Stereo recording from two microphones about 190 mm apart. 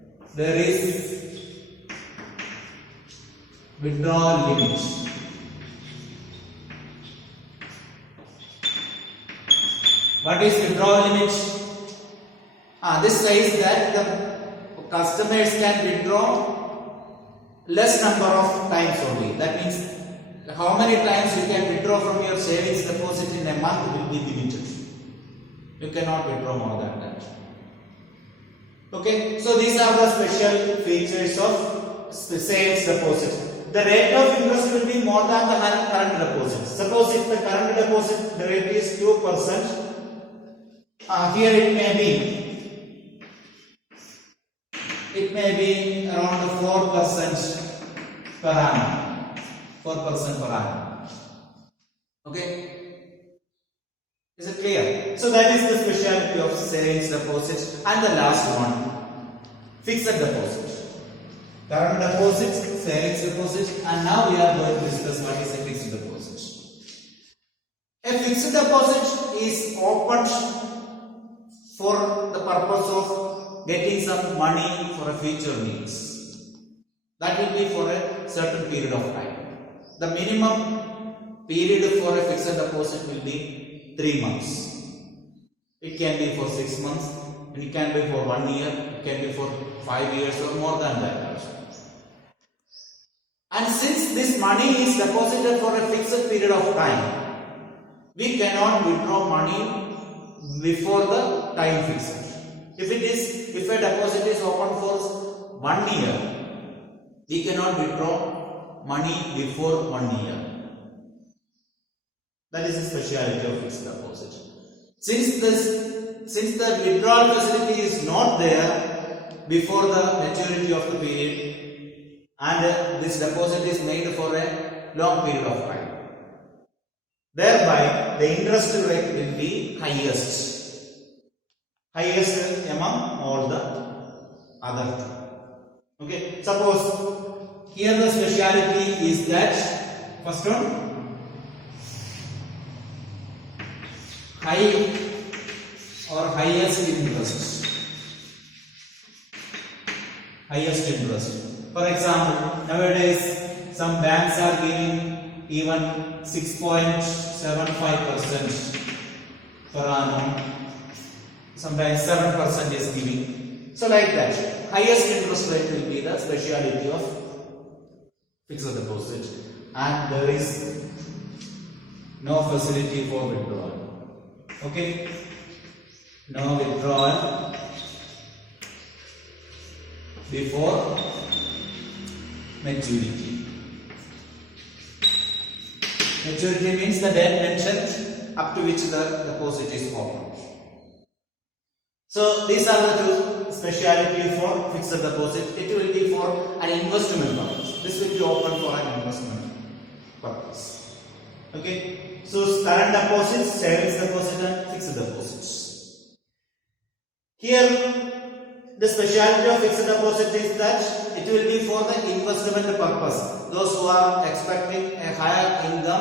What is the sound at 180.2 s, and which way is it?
Music, centre (ahead or behind).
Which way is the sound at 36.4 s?
15° right (ahead or behind).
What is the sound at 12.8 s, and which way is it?
A woman's voice, 20° left (ahead or behind).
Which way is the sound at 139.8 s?
Centre (ahead or behind).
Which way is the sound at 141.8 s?
Centre (ahead or behind).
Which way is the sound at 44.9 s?
Centre (ahead or behind).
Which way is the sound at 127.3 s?
10° left (ahead or behind).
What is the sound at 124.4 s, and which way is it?
A man's voice, centre (ahead or behind).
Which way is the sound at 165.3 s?
15° left (ahead or behind).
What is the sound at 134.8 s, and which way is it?
A man's voice, centre (ahead or behind).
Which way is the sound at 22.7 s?
15° left (ahead or behind).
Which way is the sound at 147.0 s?
Centre (ahead or behind).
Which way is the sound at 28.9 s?
Centre (ahead or behind).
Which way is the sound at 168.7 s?
15° left (ahead or behind).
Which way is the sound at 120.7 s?
Centre (ahead or behind).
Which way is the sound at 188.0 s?
Centre (ahead or behind).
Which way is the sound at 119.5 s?
15° left (ahead or behind).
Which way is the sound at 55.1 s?
15° left (ahead or behind).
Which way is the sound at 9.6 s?
Centre (ahead or behind).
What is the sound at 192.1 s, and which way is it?
Speech, 15° left (ahead or behind).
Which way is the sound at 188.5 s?
15° left (ahead or behind).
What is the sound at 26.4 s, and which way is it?
A man's voice, centre (ahead or behind).